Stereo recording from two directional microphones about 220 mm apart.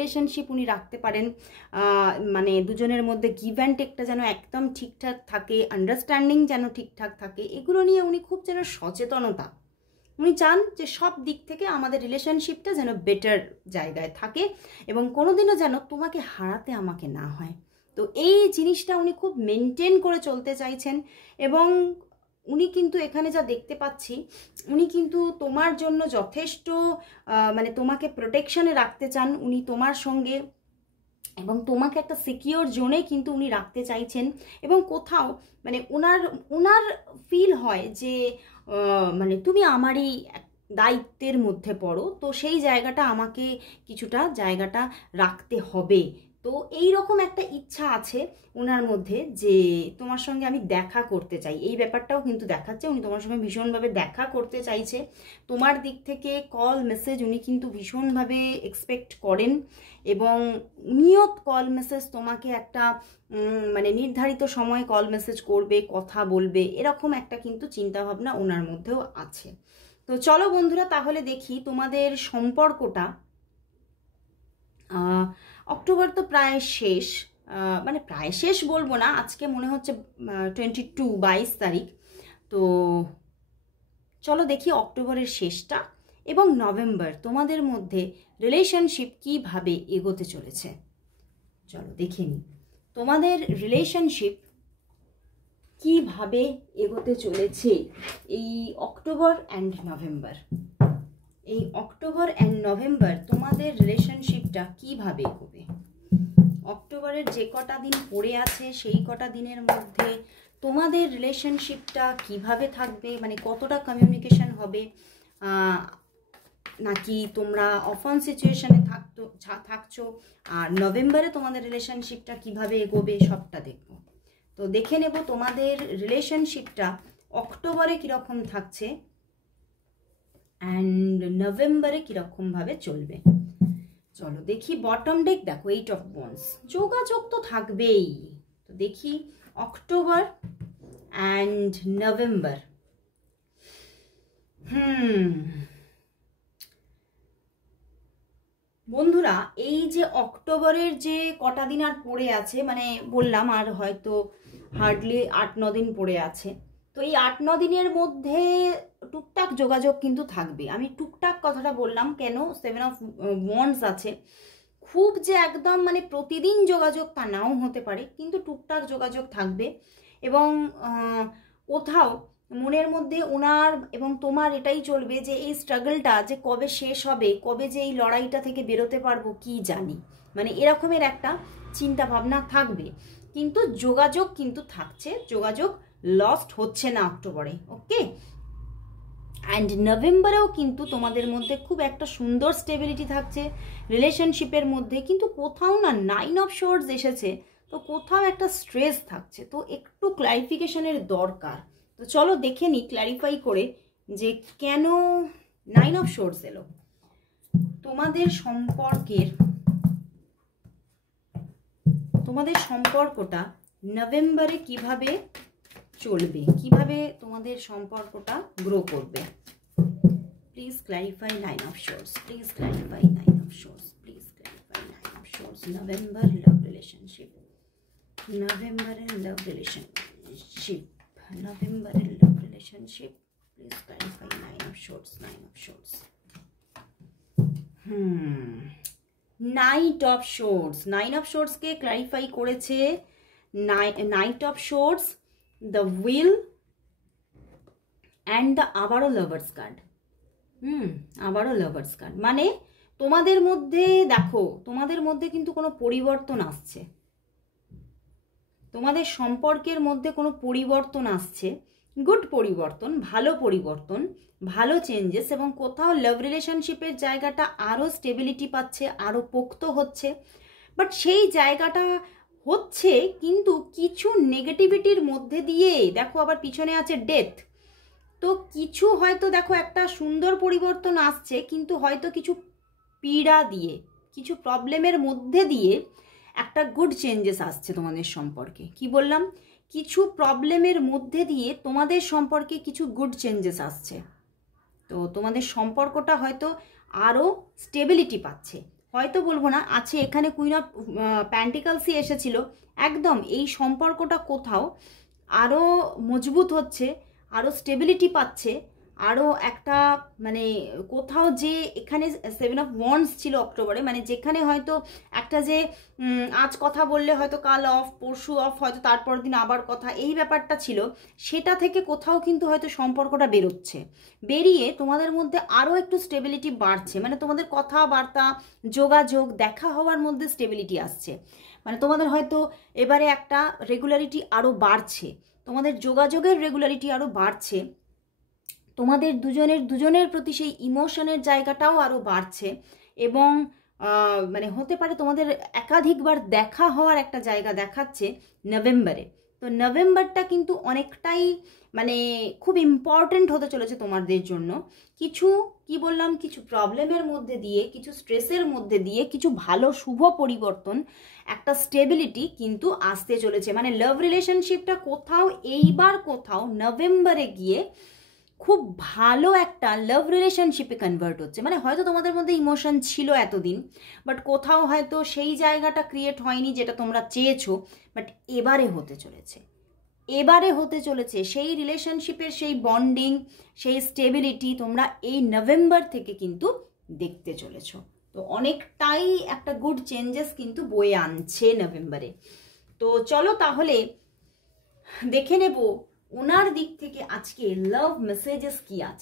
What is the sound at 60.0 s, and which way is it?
Speech, 50° left (ahead or behind).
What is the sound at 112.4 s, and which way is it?
Speech, 45° left (ahead or behind).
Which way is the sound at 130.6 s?
50° left (ahead or behind).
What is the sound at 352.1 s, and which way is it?
A woman's voice, 40° left (ahead or behind).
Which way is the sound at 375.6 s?
45° left (ahead or behind).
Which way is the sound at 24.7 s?
45° left (ahead or behind).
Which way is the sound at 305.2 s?
40° left (ahead or behind).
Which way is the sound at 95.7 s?
30° left (ahead or behind).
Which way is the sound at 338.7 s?
40° left (ahead or behind).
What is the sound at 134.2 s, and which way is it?
A woman's voice, 45° left (ahead or behind).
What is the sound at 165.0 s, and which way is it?
A woman's voice, 40° left (ahead or behind).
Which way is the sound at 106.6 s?
50° left (ahead or behind).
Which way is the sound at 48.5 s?
45° left (ahead or behind).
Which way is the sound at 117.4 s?
50° left (ahead or behind).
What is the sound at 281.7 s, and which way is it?
A woman's voice, 40° left (ahead or behind).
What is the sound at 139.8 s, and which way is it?
A woman's voice, 45° left (ahead or behind).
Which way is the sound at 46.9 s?
40° left (ahead or behind).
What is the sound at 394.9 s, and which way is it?
A woman's voice, 45° left (ahead or behind).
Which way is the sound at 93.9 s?
35° left (ahead or behind).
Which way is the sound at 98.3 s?
10° left (ahead or behind).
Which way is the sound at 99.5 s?
25° left (ahead or behind).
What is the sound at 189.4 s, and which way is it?
A woman's voice, 35° left (ahead or behind).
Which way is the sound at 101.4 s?
50° left (ahead or behind).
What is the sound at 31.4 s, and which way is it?
Speech, 40° left (ahead or behind).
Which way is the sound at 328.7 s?
40° left (ahead or behind).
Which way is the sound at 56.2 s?
45° left (ahead or behind).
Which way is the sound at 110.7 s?
45° left (ahead or behind).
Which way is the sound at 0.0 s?
35° left (ahead or behind).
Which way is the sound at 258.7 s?
40° left (ahead or behind).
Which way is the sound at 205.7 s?
45° left (ahead or behind).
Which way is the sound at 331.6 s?
20° left (ahead or behind).